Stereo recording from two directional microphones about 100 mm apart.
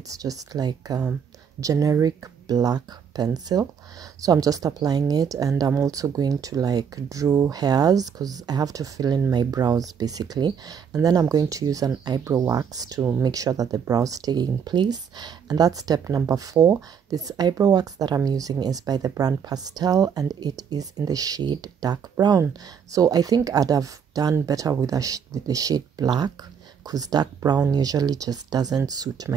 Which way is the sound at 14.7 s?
45° right (ahead or behind).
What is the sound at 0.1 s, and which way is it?
Speech, 35° right (ahead or behind).